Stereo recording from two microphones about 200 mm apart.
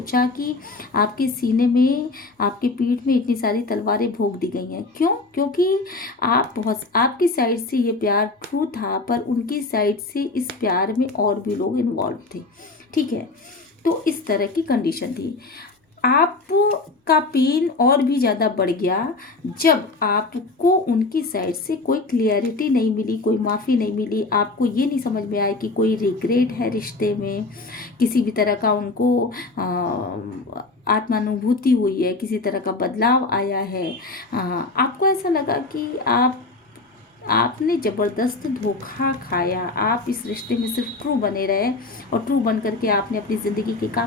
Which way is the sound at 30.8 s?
50° left (ahead or behind).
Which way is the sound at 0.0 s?
45° left (ahead or behind).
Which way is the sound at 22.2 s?
45° left (ahead or behind).